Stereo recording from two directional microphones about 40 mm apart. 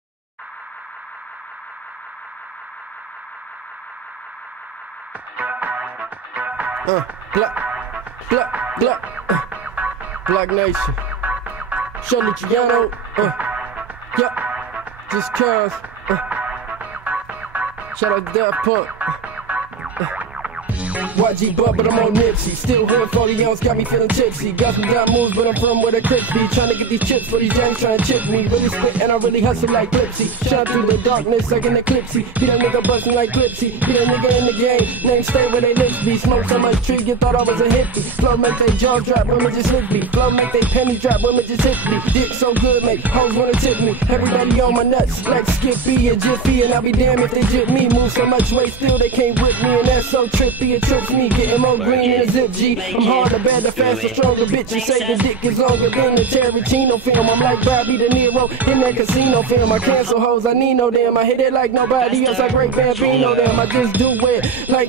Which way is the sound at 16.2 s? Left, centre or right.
Right.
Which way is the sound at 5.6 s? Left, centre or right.
Right.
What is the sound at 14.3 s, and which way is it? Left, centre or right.
Music, right.